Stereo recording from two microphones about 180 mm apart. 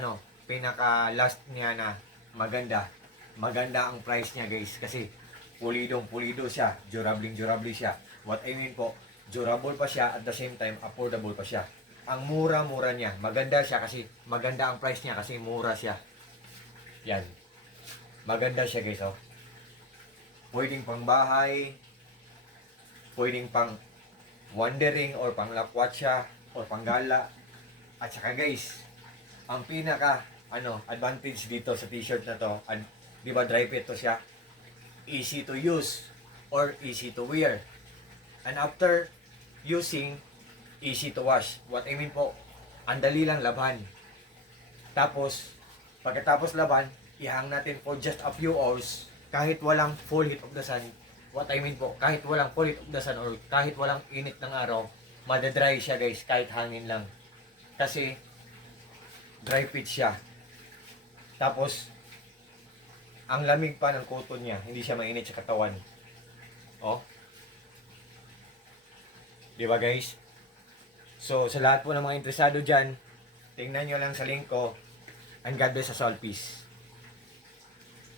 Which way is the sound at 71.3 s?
25° left (ahead or behind).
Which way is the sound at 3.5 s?
20° left (ahead or behind).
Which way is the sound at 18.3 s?
30° left (ahead or behind).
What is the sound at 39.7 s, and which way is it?
Speech, 20° left (ahead or behind).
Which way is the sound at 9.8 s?
25° left (ahead or behind).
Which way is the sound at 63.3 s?
25° left (ahead or behind).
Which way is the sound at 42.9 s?
20° left (ahead or behind).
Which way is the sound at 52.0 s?
20° left (ahead or behind).